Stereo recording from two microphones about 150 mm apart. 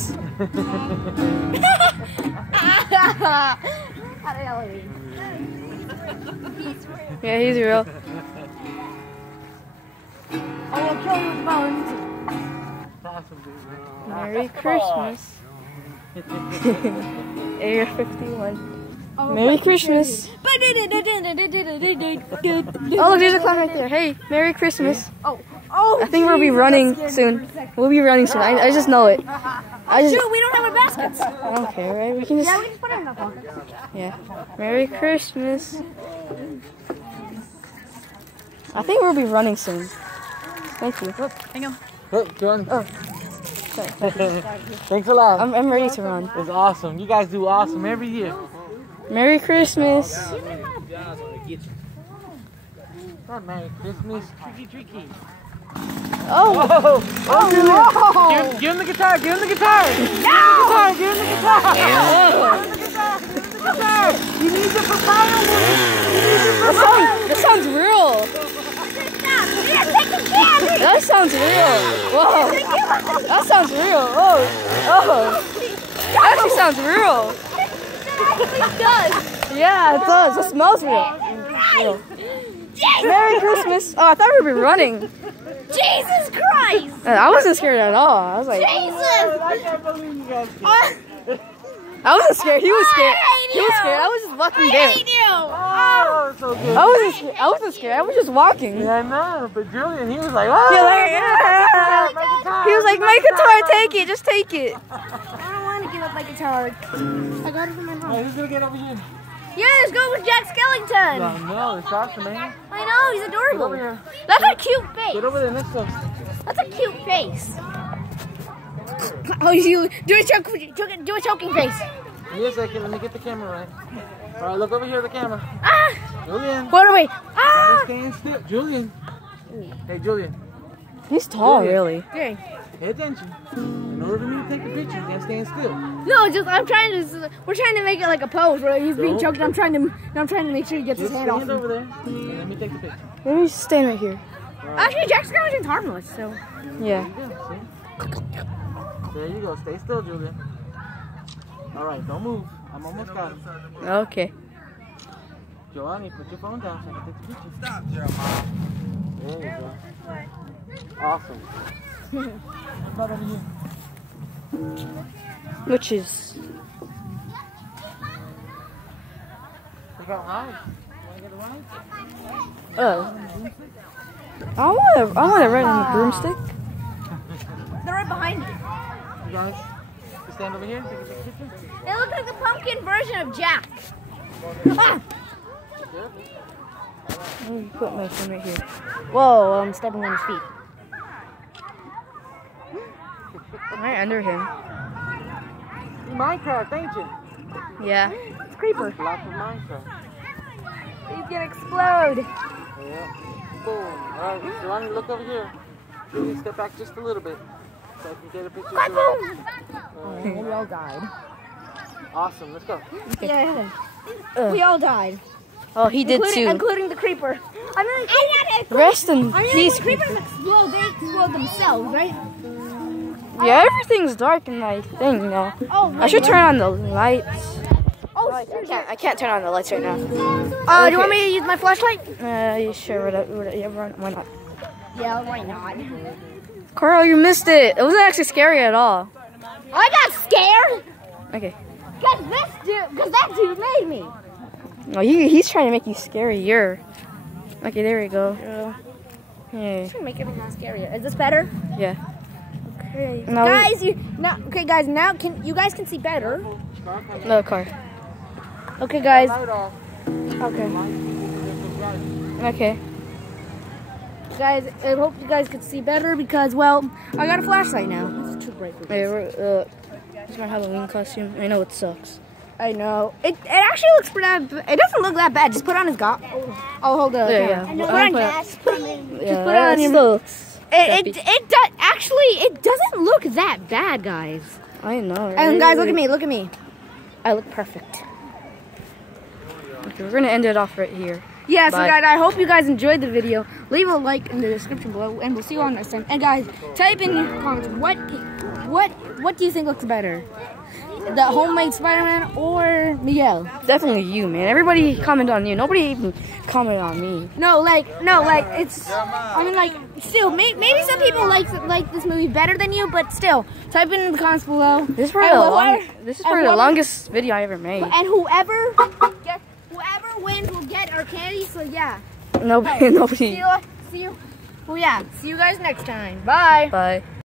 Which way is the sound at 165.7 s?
5° right (ahead or behind).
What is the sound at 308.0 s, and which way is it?
Speech, 10° right (ahead or behind).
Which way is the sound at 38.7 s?
30° right (ahead or behind).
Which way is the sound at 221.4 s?
25° right (ahead or behind).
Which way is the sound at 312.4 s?
10° right (ahead or behind).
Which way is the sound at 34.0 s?
35° right (ahead or behind).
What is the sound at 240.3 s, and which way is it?
A woman's voice, 10° right (ahead or behind).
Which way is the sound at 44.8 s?
60° right (ahead or behind).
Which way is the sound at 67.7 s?
30° right (ahead or behind).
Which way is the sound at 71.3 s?
Centre (ahead or behind).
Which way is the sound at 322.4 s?
10° right (ahead or behind).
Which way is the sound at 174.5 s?
30° right (ahead or behind).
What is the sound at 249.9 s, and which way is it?
Speech, 20° left (ahead or behind).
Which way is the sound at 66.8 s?
15° right (ahead or behind).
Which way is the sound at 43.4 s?
35° right (ahead or behind).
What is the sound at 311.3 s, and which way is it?
Speech, 30° right (ahead or behind).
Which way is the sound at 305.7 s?
10° left (ahead or behind).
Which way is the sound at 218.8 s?
25° right (ahead or behind).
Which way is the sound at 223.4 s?
5° left (ahead or behind).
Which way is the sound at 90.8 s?
25° right (ahead or behind).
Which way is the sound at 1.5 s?
45° right (ahead or behind).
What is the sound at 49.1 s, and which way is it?
Speech, 25° right (ahead or behind).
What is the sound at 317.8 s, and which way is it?
Speech, 30° right (ahead or behind).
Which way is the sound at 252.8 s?
15° left (ahead or behind).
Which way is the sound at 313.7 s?
30° right (ahead or behind).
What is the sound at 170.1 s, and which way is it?
Speech, 25° right (ahead or behind).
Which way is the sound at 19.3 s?
30° right (ahead or behind).